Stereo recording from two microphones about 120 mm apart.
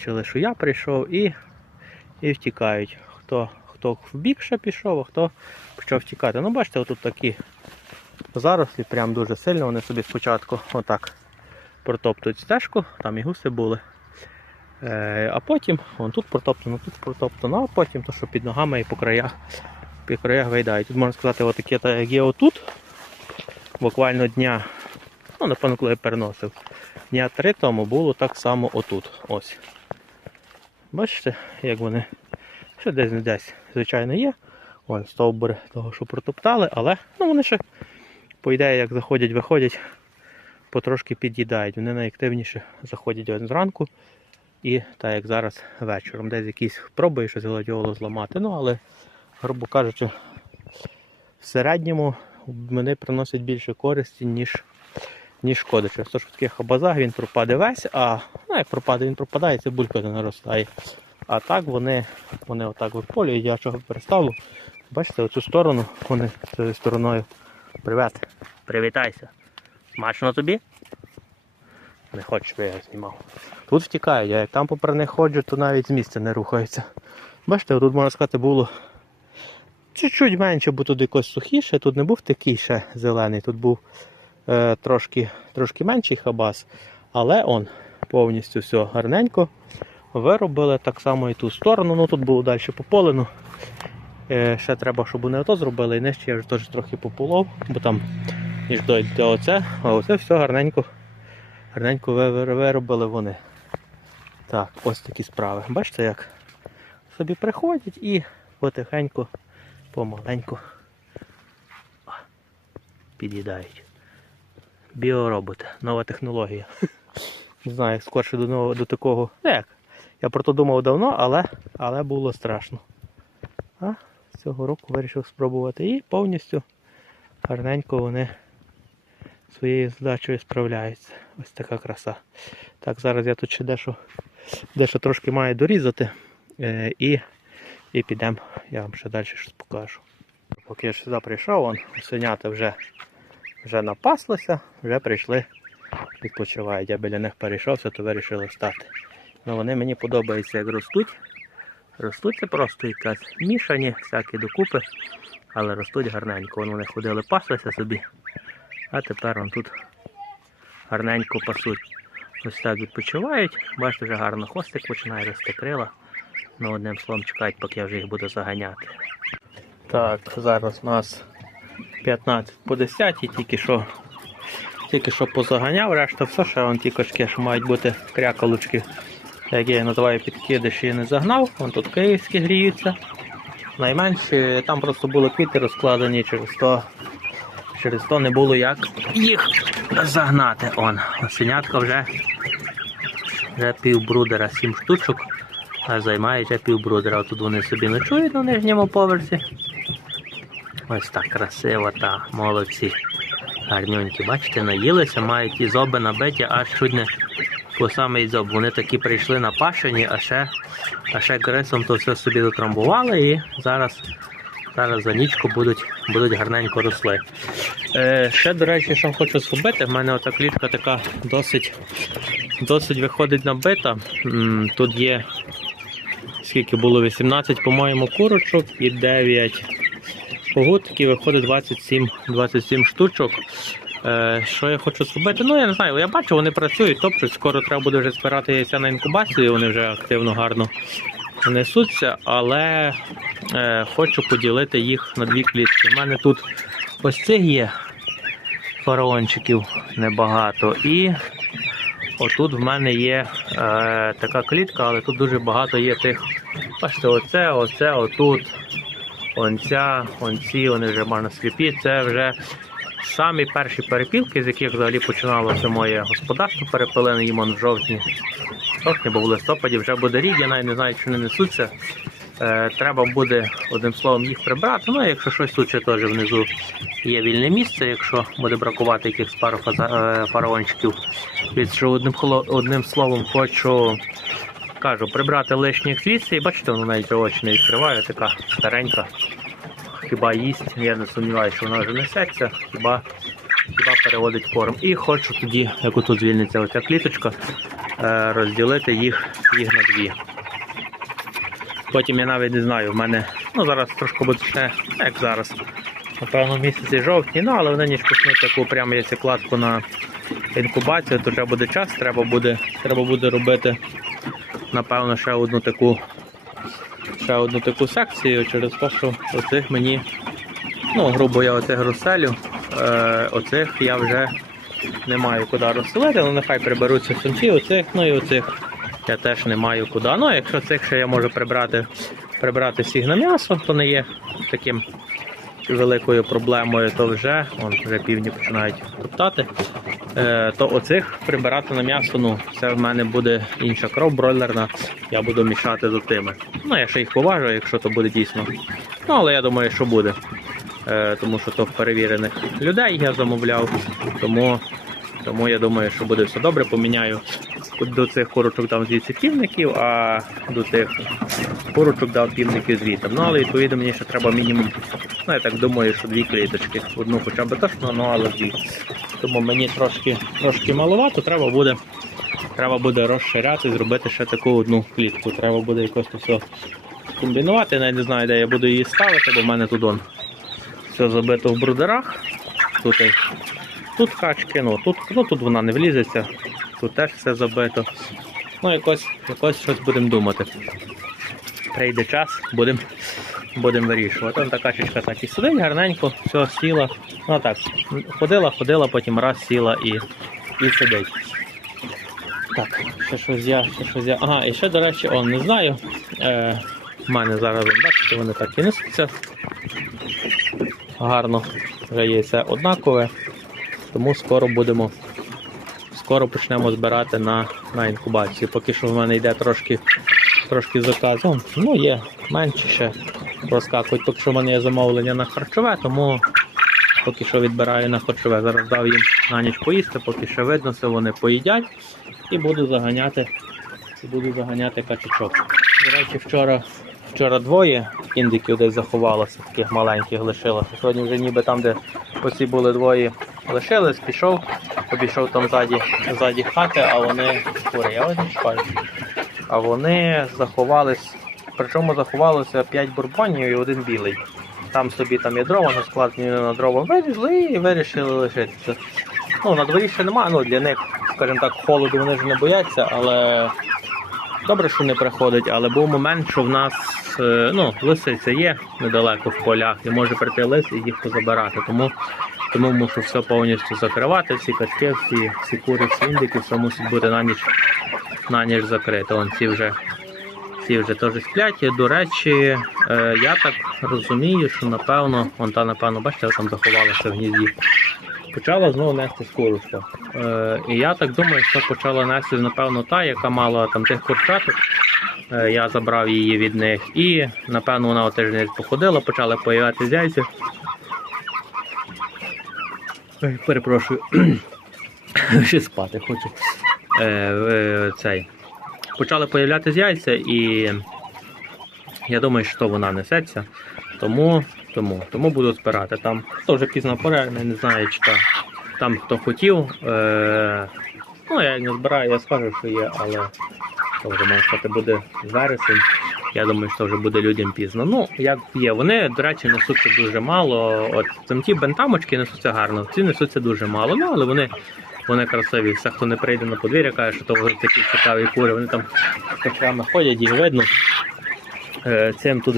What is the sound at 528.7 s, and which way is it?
Speech, centre (ahead or behind).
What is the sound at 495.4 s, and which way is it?
Speech, 15° left (ahead or behind).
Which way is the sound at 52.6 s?
35° right (ahead or behind).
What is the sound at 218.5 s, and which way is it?
Speech, 25° right (ahead or behind).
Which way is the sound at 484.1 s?
Centre (ahead or behind).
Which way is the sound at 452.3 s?
10° left (ahead or behind).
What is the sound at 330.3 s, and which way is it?
Speech, 35° right (ahead or behind).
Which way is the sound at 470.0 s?
15° left (ahead or behind).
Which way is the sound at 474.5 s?
30° right (ahead or behind).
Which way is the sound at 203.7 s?
25° right (ahead or behind).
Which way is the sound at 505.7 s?
30° right (ahead or behind).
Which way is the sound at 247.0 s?
50° right (ahead or behind).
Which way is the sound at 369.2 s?
20° right (ahead or behind).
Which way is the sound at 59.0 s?
40° right (ahead or behind).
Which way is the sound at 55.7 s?
30° right (ahead or behind).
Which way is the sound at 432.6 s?
90° right.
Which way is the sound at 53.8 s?
35° right (ahead or behind).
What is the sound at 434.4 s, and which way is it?
Speech, 55° right (ahead or behind).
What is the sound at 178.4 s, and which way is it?
Speech, 15° right (ahead or behind).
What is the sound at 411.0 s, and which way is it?
Speech, 30° right (ahead or behind).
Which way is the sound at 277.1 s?
35° right (ahead or behind).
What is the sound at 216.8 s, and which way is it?
Speech, 15° right (ahead or behind).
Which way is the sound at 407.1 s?
35° right (ahead or behind).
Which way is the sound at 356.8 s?
50° right (ahead or behind).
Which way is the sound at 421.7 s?
50° right (ahead or behind).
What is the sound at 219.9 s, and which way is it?
Speech, 25° right (ahead or behind).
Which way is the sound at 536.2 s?
15° left (ahead or behind).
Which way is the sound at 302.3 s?
15° right (ahead or behind).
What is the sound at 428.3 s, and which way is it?
Speech, 30° right (ahead or behind).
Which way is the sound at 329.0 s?
35° right (ahead or behind).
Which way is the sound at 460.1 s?
20° right (ahead or behind).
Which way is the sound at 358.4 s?
15° right (ahead or behind).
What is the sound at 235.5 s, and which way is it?
Speech, 40° right (ahead or behind).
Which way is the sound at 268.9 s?
20° right (ahead or behind).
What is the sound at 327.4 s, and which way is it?
Speech, 60° right (ahead or behind).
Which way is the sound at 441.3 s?
5° right (ahead or behind).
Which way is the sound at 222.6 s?
65° right (ahead or behind).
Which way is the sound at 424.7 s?
30° right (ahead or behind).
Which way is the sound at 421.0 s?
70° right (ahead or behind).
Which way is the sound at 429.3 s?
15° right (ahead or behind).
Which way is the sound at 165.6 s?
5° right (ahead or behind).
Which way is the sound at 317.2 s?
30° right (ahead or behind).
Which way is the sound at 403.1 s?
50° right (ahead or behind).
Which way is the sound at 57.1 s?
5° right (ahead or behind).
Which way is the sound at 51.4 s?
25° right (ahead or behind).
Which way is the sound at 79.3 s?
35° right (ahead or behind).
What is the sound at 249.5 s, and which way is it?
Speech, 25° right (ahead or behind).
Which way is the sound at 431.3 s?
45° right (ahead or behind).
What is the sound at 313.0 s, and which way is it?
Speech, 65° right (ahead or behind).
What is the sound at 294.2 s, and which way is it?
Speech, 25° right (ahead or behind).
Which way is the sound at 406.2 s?
90° right.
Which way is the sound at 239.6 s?
70° right (ahead or behind).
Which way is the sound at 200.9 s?
30° right (ahead or behind).